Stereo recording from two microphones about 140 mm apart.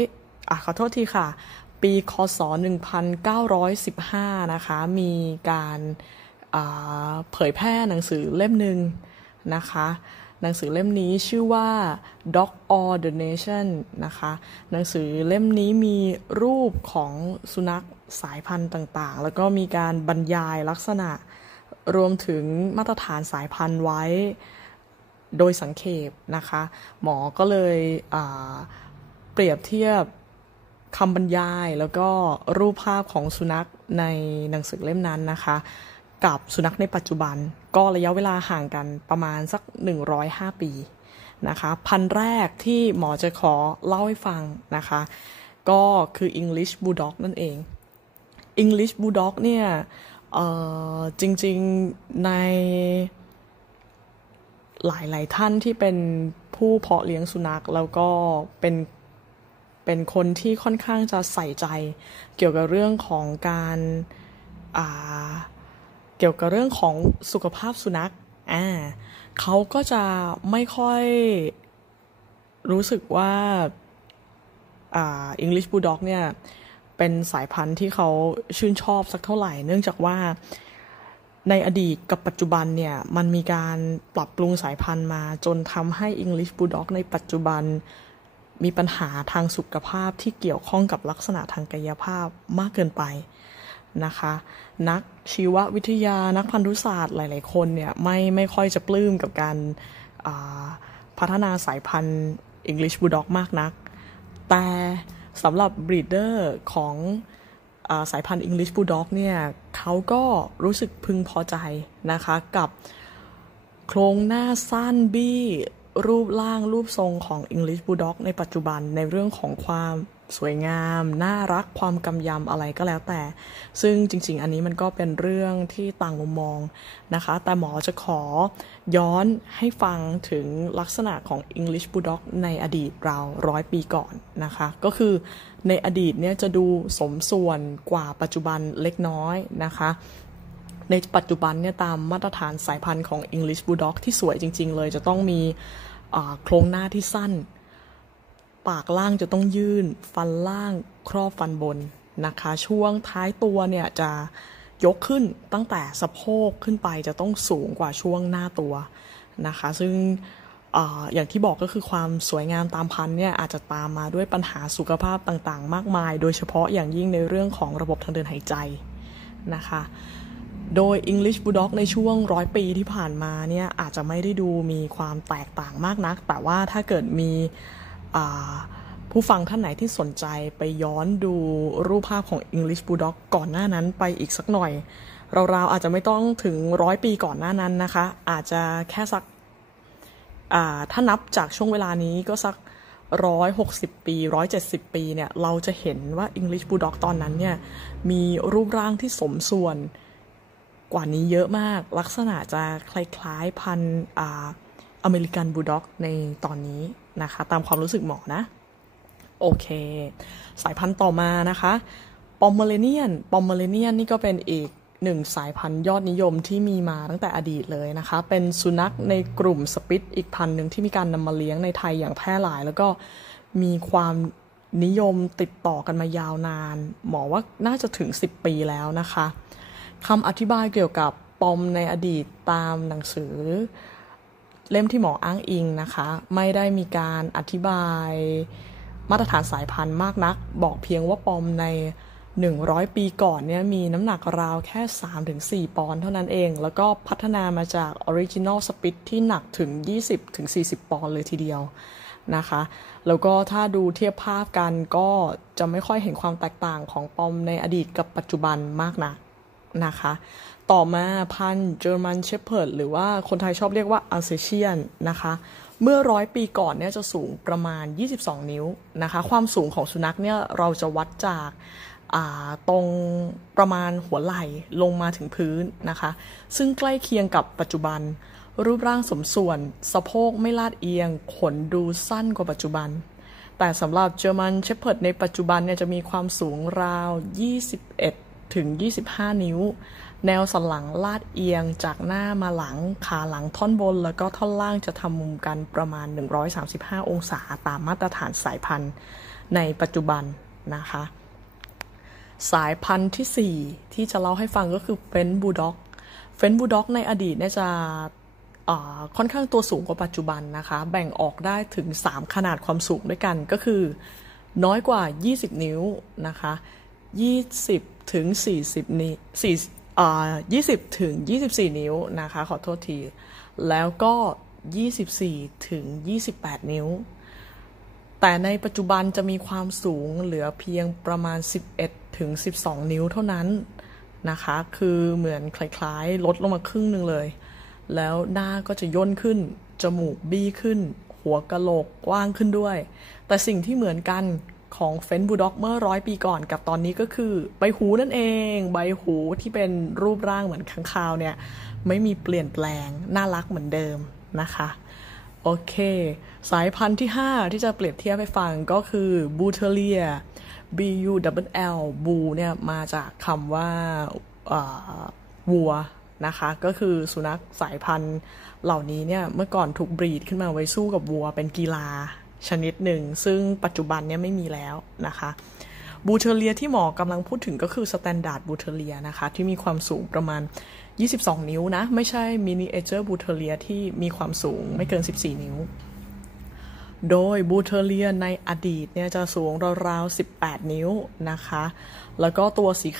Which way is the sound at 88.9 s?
20° right (ahead or behind).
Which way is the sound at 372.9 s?
15° right (ahead or behind).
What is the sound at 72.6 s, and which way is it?
Speech, 45° right (ahead or behind).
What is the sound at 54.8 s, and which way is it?
A woman's voice, 25° right (ahead or behind).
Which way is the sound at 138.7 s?
25° right (ahead or behind).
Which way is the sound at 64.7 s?
30° right (ahead or behind).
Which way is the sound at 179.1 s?
35° right (ahead or behind).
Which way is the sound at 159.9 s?
50° right (ahead or behind).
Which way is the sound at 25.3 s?
25° right (ahead or behind).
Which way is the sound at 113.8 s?
20° right (ahead or behind).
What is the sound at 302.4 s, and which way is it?
A woman's voice, centre (ahead or behind).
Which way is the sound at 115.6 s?
25° right (ahead or behind).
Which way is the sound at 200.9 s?
15° right (ahead or behind).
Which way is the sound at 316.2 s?
10° right (ahead or behind).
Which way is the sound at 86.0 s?
25° right (ahead or behind).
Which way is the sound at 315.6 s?
25° right (ahead or behind).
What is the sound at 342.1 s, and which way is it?
Speech, centre (ahead or behind).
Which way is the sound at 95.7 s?
40° right (ahead or behind).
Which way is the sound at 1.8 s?
30° right (ahead or behind).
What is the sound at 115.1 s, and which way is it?
A woman's voice, 35° right (ahead or behind).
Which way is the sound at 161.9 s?
30° right (ahead or behind).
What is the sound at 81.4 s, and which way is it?
Speech, 25° right (ahead or behind).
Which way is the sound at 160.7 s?
30° right (ahead or behind).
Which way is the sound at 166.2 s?
25° right (ahead or behind).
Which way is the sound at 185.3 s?
15° right (ahead or behind).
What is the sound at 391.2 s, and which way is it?
Speech, 5° right (ahead or behind).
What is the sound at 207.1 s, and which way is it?
A woman's voice, 15° right (ahead or behind).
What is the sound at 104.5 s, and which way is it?
A woman's voice, 35° right (ahead or behind).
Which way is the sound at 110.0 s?
30° right (ahead or behind).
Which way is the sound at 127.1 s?
30° right (ahead or behind).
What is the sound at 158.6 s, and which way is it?
Speech, 35° right (ahead or behind).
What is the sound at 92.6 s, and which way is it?
Speech, 30° right (ahead or behind).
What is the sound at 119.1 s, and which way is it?
Speech, 45° right (ahead or behind).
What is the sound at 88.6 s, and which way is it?
Speech, 40° right (ahead or behind).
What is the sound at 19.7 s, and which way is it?
A woman's voice, 20° right (ahead or behind).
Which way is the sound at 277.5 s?
5° right (ahead or behind).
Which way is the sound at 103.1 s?
25° right (ahead or behind).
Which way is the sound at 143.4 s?
25° right (ahead or behind).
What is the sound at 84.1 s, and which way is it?
A woman's voice, 25° right (ahead or behind).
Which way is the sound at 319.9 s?
5° right (ahead or behind).